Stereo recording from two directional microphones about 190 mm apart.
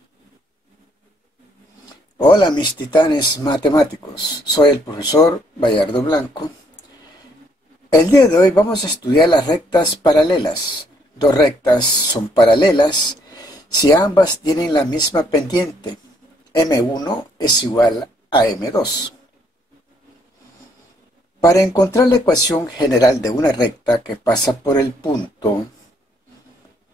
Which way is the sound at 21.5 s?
15° left (ahead or behind).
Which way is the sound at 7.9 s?
20° left (ahead or behind).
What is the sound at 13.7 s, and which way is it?
Speech, 20° left (ahead or behind).